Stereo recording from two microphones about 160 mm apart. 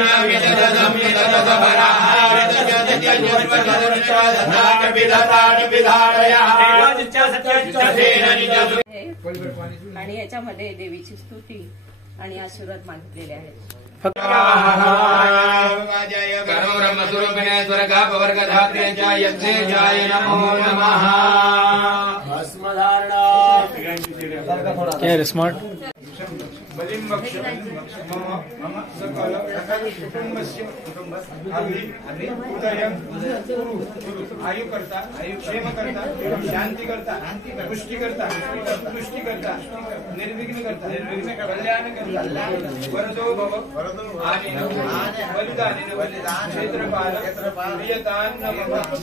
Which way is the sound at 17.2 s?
Centre (ahead or behind).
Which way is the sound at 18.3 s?
20° right (ahead or behind).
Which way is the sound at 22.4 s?
20° right (ahead or behind).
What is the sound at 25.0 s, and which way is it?
Speech, 5° left (ahead or behind).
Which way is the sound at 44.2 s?
Centre (ahead or behind).